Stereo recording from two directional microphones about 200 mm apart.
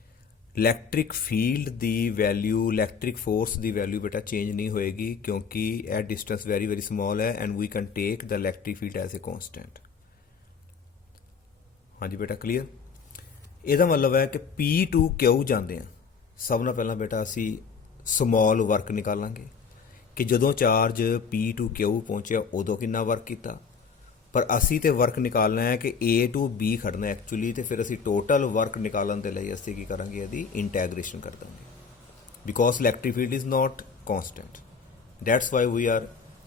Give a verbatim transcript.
Electric field ਦੀ value, electric force ਦੀ value ਬੇਟਾ change ਨਹੀਂ ਹੋਏਗੀ ਕਿਉਂਕਿ ਇਹ ਡਿਸਟੈਂਸ ਵੈਰੀ ਵੈਰੀ ਸਮॉल ਹੈ and we can take the electric field as a constant. ਹਾਂਜੀ ਬੇਟਾ ਕਲੀਅਰ। ਇਹਦਾ ਮਤਲਬ ਹੈ ਕਿ P टू Q ਜਾਂਦੇ ਆ, ਸਭ ਨਾਲ ਪਹਿਲਾਂ ਬੇਟਾ ਅਸੀਂ ਸਮॉल ਵਰਕ ਨਿਕਾਲਾਂਗੇ ਕਿ ਜਦੋਂ ਚਾਰਜ P टू Q ਪਹੁੰਚਿਆ ਉਦੋਂ ਕਿੰਨਾ ਵਰਕ ਕੀਤਾ, ਪਰ ਅਸੀਂ ਤੇ ਵਰਕ ਨਿਕਾਲਣਾ ਹੈ ਕਿ A टू B ਖੜਨਾ ਐਕਚੁਅਲੀ, ਤੇ ਫਿਰ ਅਸੀਂ ਟੋਟਲ ਵਰਕ ਨਿਕਾਲਣ ਦੇ ਲਈ ਅਸੀਂ ਕੀ ਕਰਾਂਗੇ, ਇਹਦੀ ਇੰਟੈਗ੍ਰੇਸ਼ਨ ਕਰ ਦਾਂਗੇ because electric field is not ਕॉन्स्टेंट, that's why we R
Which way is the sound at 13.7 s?
45° left (ahead or behind).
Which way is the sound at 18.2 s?
40° left (ahead or behind).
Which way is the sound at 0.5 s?
50° left (ahead or behind).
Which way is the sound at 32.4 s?
40° left (ahead or behind).